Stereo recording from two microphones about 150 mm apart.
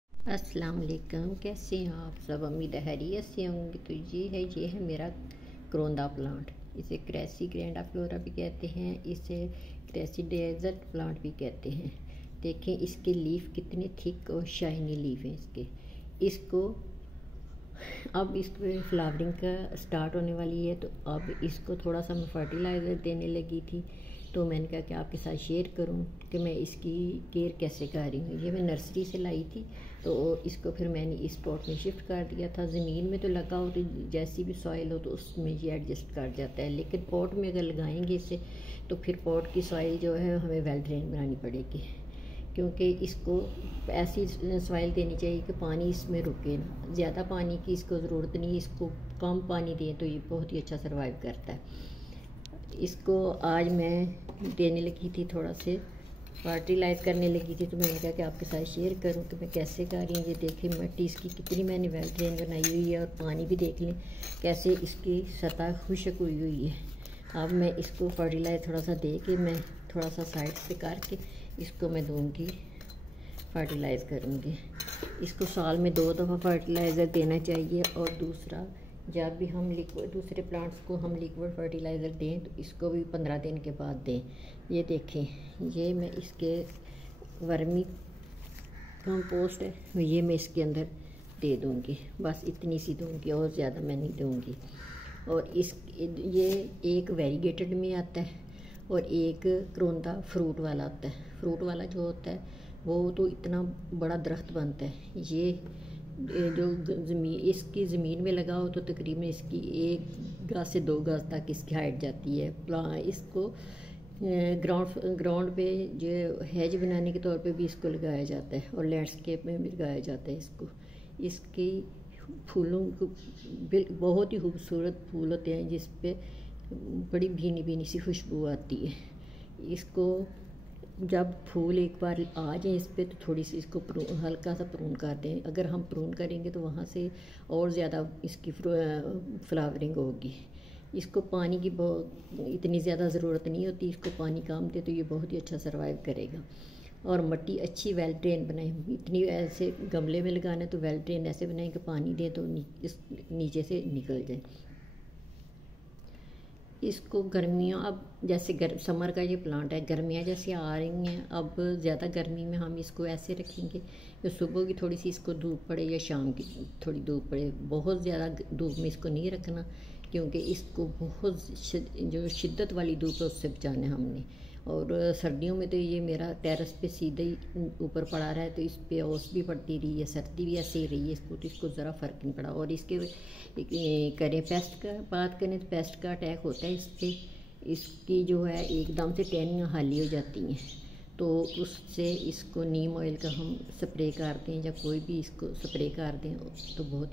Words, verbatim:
अस्सलाम वालेकुम, कैसे हैं आप सब। उम्मीद है खैरियत से होंगे। तो ये है ये है मेरा करोंदा प्लांट। इसे क्रेसी ग्रैंडिफ्लोरा भी कहते हैं, इसे क्रेसी डेजर्ट प्लांट भी कहते हैं। देखें इसके लीफ कितने थिक और शाइनी लीफ हैं इसके। इसको अब इस फ्लावरिंग का स्टार्ट होने वाली है, तो अब इसको थोड़ा सा मैं फर्टिलाइज़र देने लगी थी, तो मैंने कहा कि आपके साथ शेयर करूं कि मैं इसकी केयर कैसे कर रही हूँ। ये मैं नर्सरी से लाई थी, तो इसको फिर मैंने इस पॉट में शिफ्ट कर दिया था। ज़मीन में तो लगा हो तो जैसी भी सॉइल हो तो उसमें ये एडजस्ट कर जाता है, लेकिन पॉट में अगर लगाएंगे इसे तो फिर पॉट की सॉइल जो है हमें वेल ड्रेन बनानी पड़ेगी, क्योंकि इसको ऐसी सॉइल देनी चाहिए कि पानी इसमें रुके ना। ज़्यादा पानी की इसको ज़रूरत नहीं, इसको कम पानी दें तो ये बहुत ही अच्छा सर्वाइव करता है। इसको आज मैं देने लगी थी, थोड़ा से फर्टिलाइज़ करने लगी थी, तो मैंने कहा कि आपके साथ शेयर करूं कि मैं कैसे कर रही हूँ। ये देखें मिट्टी इसकी कितनी मैंने वेल ड्रेन बनाई हुई है, और पानी भी देख लें कैसे इसकी सतह खुश्क हुई हुई है। अब मैं इसको फर्टिलाइज़ थोड़ा सा दे के मैं थोड़ा सा साइड से करके इसको मैं दूँगी, फर्टिलाइज़ करूँगी। इसको साल में दो दफ़ा फर्टिलाइज़र देना चाहिए। और दूसरा, जब भी हम लिक्विड दूसरे प्लांट्स को हम लिक्विड फर्टिलाइज़र दें तो इसको भी पंद्रह दिन के बाद दें। ये देखें, ये मैं इसके वर्मी कंपोस्ट है, ये मैं इसके अंदर दे दूँगी, बस इतनी सी दूँगी और ज़्यादा मैं नहीं दूँगी। और इस ये एक वेरीगेटेड में आता है और एक करोंदा फ्रूट वाला आता है। फ्रूट वाला जो होता है वो तो इतना बड़ा दरख्त बनता है। ये जो ज़मीन इसकी ज़मीन में लगा हो तो तकरीबन इसकी एक गज से दो गज तक इसकी हाइट जाती है। इसको ग्राउंड ग्राउंड पे जो हेज बनाने के तौर पे भी इसको लगाया जाता है, और लैंडस्केप में भी लगाया जाता है इसको। इसकी फूलों को बहुत ही खूबसूरत फूल होते हैं, जिस पे बड़ी भीनी भीनी सी खुशबू आती है। इसको जब फूल एक बार आ जाए इस पर तो थोड़ी सी इसको हल्का सा प्रून कर दें। अगर हम प्रून करेंगे तो वहाँ से और ज़्यादा इसकी फ्लावरिंग होगी। इसको पानी की बहुत इतनी ज़्यादा ज़रूरत नहीं होती, इसको पानी कम दे तो ये बहुत ही अच्छा सर्वाइव करेगा। और मिट्टी अच्छी वेल ड्रेन बनाएं। इतनी ऐसे गमले में लगाना है तो वेल ड्रेन ऐसे बनाएं कि पानी दें तो नी, इस नीचे से निकल जाए। इसको गर्मियाँ, अब जैसे गर समर का ये प्लांट है, गर्मियाँ जैसे आ रही हैं, अब ज़्यादा गर्मी में हम इसको ऐसे रखेंगे कि सुबह की थोड़ी सी इसको धूप पड़े या शाम की थोड़ी धूप पड़े। बहुत ज़्यादा धूप में इसको नहीं रखना, क्योंकि इसको बहुत जो शिद्दत वाली धूप है उससे बचाना है हमने। और सर्दियों में तो ये मेरा टेरेस पे सीधे ही ऊपर पड़ा रहा है, तो इस पे ओस भी पड़ती रही है, सर्दी भी ऐसे ही रही है इसको, तो इसको ज़रा फ़र्क नहीं पड़ा। और इसके करें पेस्ट का बात करें तो पेस्ट का अटैक होता है इस पर। इसकी जो है एकदम से टहनियाँ खाली हो जाती हैं, तो उससे इसको नीम ऑयल का हम स्प्रे कर दें या कोई भी इसको स्प्रे कर दें तो बहुत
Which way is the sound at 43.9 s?
5° left (ahead or behind).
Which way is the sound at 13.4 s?
Centre (ahead or behind).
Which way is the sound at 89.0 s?
10° right (ahead or behind).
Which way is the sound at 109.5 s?
5° right (ahead or behind).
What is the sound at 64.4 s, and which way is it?
A woman's voice, 15° right (ahead or behind).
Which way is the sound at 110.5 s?
5° right (ahead or behind).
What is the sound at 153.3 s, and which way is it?
A woman's voice, centre (ahead or behind).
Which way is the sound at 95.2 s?
10° right (ahead or behind).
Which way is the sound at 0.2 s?
5° right (ahead or behind).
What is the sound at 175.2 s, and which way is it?
A woman's voice, 5° right (ahead or behind).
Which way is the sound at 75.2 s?
10° right (ahead or behind).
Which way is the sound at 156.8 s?
5° right (ahead or behind).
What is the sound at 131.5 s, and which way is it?
A woman's voice, 5° right (ahead or behind).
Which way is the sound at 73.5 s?
5° right (ahead or behind).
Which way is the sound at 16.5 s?
5° left (ahead or behind).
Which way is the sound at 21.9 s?
10° left (ahead or behind).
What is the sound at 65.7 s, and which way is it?
A woman's voice, 15° right (ahead or behind).